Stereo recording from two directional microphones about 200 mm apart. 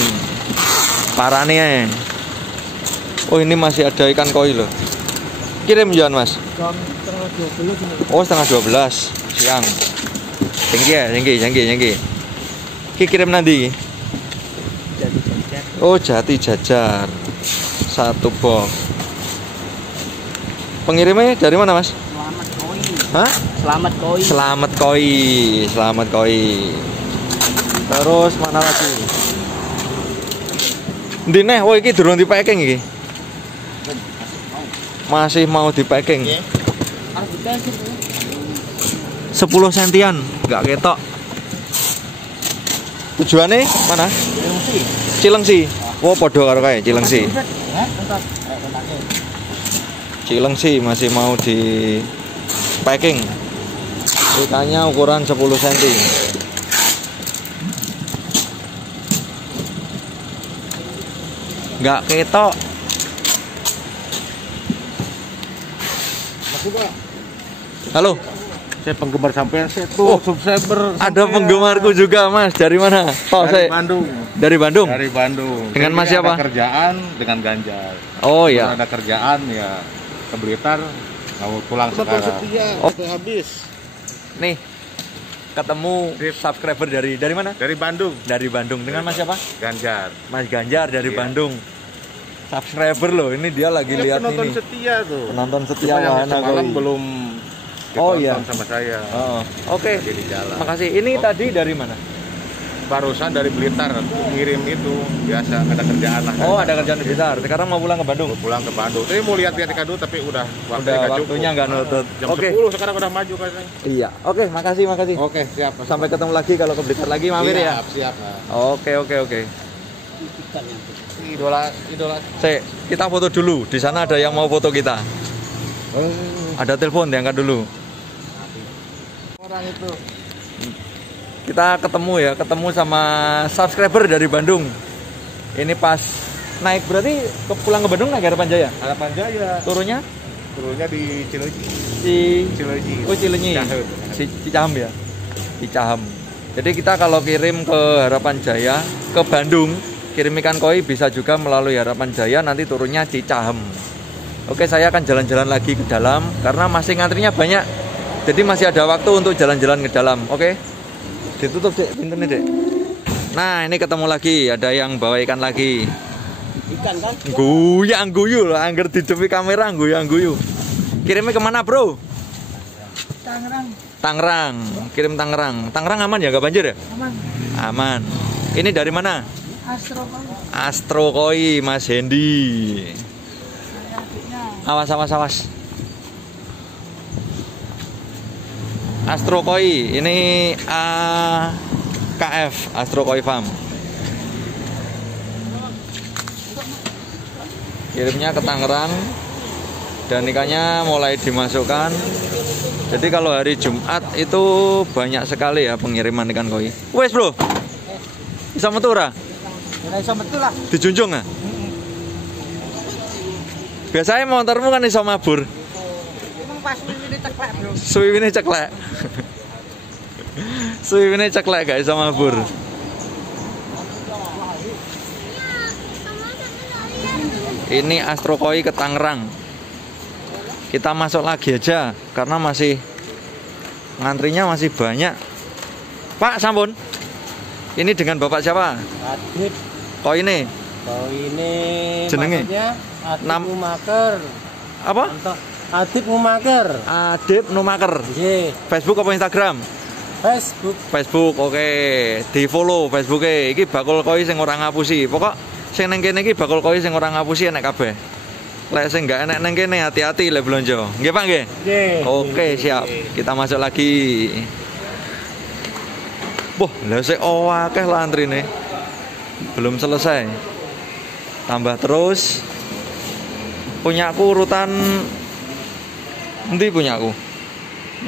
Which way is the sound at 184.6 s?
25° right (ahead or behind).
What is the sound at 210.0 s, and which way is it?
Speech, 25° right (ahead or behind).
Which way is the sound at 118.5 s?
10° left (ahead or behind).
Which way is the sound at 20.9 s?
Centre (ahead or behind).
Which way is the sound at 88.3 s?
10° left (ahead or behind).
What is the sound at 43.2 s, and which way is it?
Speech, 15° right (ahead or behind).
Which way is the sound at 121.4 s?
20° right (ahead or behind).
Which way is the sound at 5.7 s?
Centre (ahead or behind).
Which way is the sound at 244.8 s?
5° left (ahead or behind).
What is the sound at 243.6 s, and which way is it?
Mantra, 20° right (ahead or behind).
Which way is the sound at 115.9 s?
20° left (ahead or behind).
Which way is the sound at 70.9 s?
Centre (ahead or behind).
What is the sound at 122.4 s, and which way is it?
Speech, 5° right (ahead or behind).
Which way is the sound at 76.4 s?
30° right (ahead or behind).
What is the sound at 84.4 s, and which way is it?
A man's voice, 5° left (ahead or behind).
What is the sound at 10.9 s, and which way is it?
Speech, 10° right (ahead or behind).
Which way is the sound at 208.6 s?
10° right (ahead or behind).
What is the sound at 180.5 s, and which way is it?
Speech, centre (ahead or behind).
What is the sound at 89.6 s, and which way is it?
Speech, 10° right (ahead or behind).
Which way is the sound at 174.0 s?
5° left (ahead or behind).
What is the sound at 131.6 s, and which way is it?
Speech, 10° left (ahead or behind).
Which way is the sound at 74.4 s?
Centre (ahead or behind).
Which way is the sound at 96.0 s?
15° left (ahead or behind).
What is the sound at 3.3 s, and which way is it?
Speech, centre (ahead or behind).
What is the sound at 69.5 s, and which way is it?
A man's voice, 5° left (ahead or behind).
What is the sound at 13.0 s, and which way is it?
Speech, centre (ahead or behind).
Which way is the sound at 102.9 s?
20° right (ahead or behind).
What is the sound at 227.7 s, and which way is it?
Speech, centre (ahead or behind).